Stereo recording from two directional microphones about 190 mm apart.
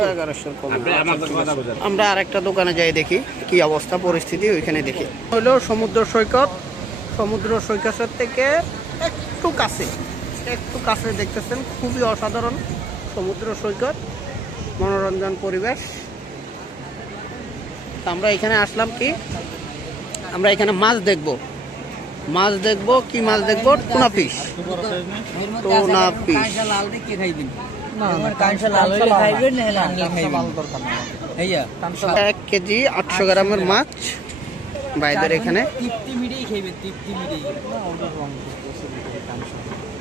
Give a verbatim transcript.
আমরা আরেকটা দোকানে যাই দেখি কি অবস্থা পরিস্থিতি ওইখানে দেখি। হলো সমুদ্র সৈকত, সমুদ্র সৈকতের থেকে একটু কাছে একটু কাছে দেখতেছেন খুবই অসাধারণ সমুদ্র সৈকত, মনোরঞ্জন পরিবেশ। আমরা এখানে আসলাম কি আমরা এখানে মাছ দেখব, মাছ দেখব কি মাছ দেখব টুনা ফিশ, টুনা ফিশ এক কেজি আটশো গ্রামের মাছ ভাইদের এখানে।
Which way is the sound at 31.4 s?
40° left (ahead or behind).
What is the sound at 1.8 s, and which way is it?
Speech, centre (ahead or behind).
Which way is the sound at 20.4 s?
25° left (ahead or behind).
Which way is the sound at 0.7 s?
50° left (ahead or behind).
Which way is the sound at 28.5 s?
35° left (ahead or behind).